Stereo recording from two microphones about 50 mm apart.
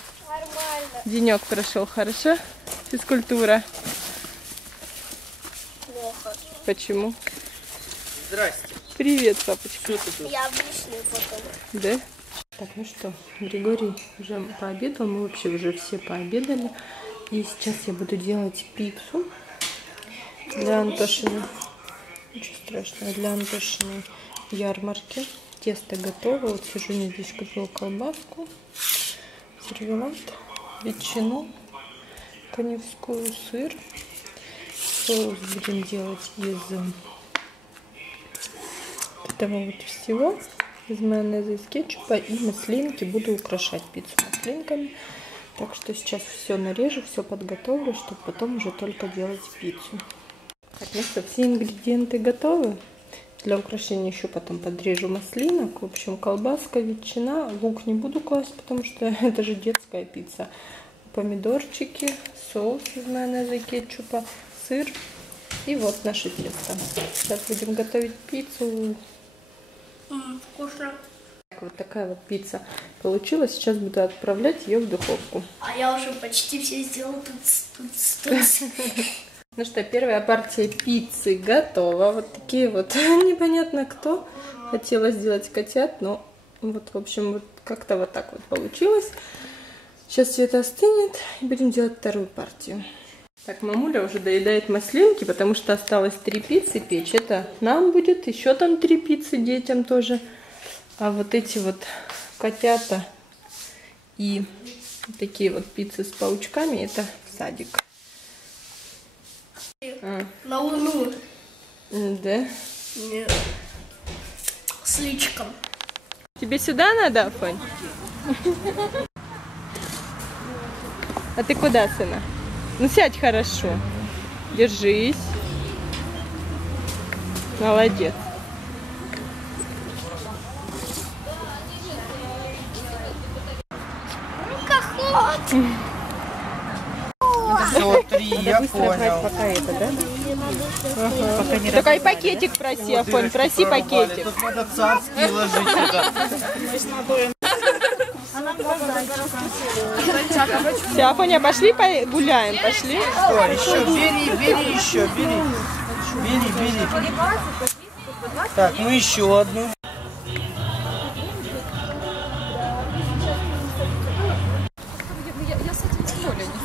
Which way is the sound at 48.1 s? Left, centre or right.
Left.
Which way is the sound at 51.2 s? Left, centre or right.
Left.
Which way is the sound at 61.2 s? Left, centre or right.
Centre.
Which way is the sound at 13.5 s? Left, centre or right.
Centre.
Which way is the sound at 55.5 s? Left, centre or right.
Left.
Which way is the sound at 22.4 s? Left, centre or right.
Centre.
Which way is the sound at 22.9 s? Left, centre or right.
Centre.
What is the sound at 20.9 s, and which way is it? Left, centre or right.
Speech, centre.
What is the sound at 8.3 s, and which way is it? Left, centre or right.
Walk, centre.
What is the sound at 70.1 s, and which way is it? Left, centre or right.
Speech, centre.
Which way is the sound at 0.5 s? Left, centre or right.
Centre.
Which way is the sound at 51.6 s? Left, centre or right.
Left.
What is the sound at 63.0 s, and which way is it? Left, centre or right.
Speech, centre.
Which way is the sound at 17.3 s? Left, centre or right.
Left.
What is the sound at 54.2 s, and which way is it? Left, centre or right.
Speech, centre.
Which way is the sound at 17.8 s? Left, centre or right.
Left.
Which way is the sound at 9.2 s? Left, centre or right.
Centre.